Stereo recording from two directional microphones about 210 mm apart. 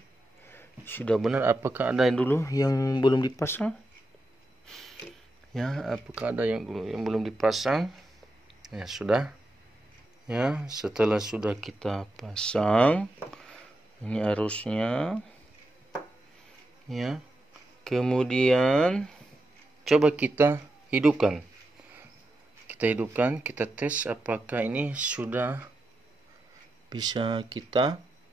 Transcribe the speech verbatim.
Sudah benar? Apakah ada yang dulu yang belum dipasang? Ya, apakah ada yang dulu yang belum dipasang? Ya, sudah. Ya, setelah sudah kita pasang, ini arusnya. Ya. Kemudian coba kita hidupkan. Kita hidupkan, kita tes apakah ini sudah bisa kita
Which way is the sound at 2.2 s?
15° left (ahead or behind).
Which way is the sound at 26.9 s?
20° right (ahead or behind).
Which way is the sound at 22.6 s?
10° right (ahead or behind).